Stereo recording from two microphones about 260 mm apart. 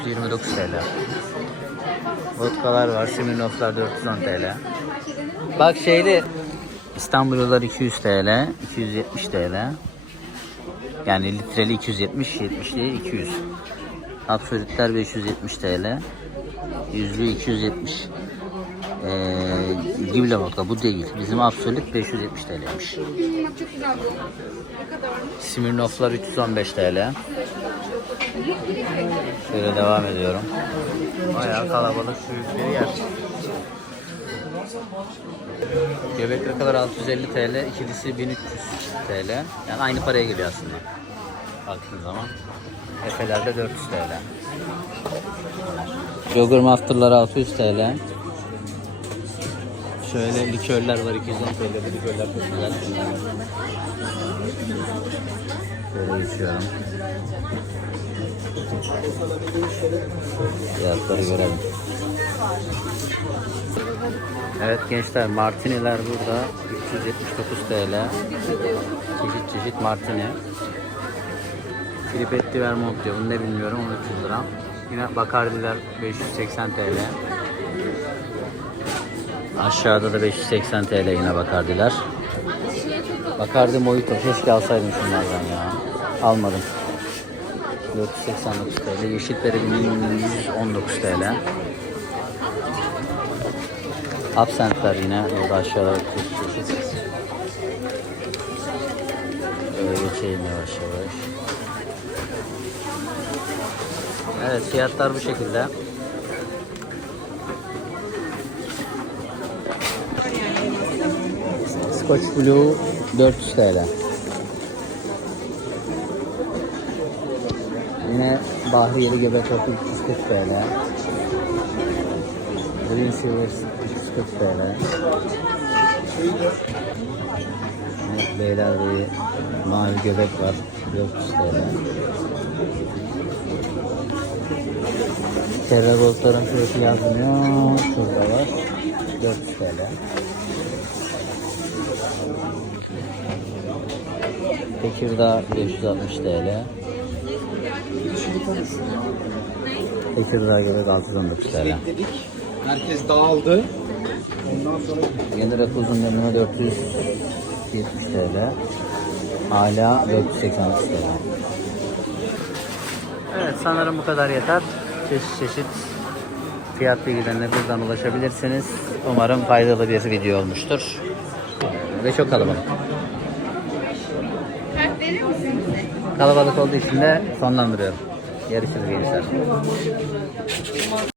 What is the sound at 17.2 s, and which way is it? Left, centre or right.
Speech, centre.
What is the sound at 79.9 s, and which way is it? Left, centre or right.
Speech, centre.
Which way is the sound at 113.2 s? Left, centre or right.
Left.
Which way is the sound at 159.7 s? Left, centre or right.
Centre.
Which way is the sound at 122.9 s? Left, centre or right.
Centre.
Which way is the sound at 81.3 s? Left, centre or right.
Centre.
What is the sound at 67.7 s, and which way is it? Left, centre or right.
Speech, centre.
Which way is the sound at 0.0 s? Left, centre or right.
Centre.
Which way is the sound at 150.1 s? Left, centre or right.
Centre.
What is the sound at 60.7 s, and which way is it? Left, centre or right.
Speech, centre.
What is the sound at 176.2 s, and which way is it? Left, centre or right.
A man's voice, centre.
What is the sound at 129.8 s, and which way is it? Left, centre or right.
Speech, centre.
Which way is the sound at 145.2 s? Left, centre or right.
Centre.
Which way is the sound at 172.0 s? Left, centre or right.
Centre.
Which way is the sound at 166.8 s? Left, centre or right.
Centre.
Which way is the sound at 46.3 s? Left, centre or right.
Right.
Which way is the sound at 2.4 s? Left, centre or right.
Centre.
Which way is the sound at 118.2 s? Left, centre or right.
Centre.